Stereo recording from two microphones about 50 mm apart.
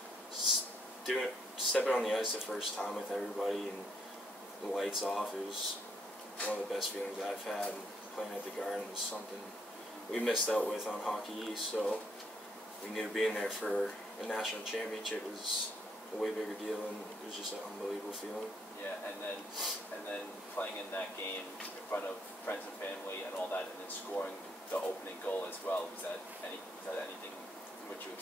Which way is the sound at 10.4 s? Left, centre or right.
Left.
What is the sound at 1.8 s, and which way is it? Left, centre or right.
Speech, left.